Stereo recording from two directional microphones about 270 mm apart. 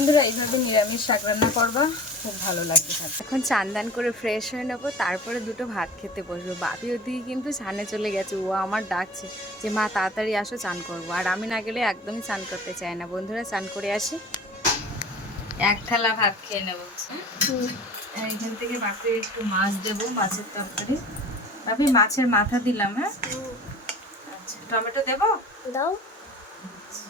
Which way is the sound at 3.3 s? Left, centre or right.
Centre.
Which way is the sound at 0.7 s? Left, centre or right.
Centre.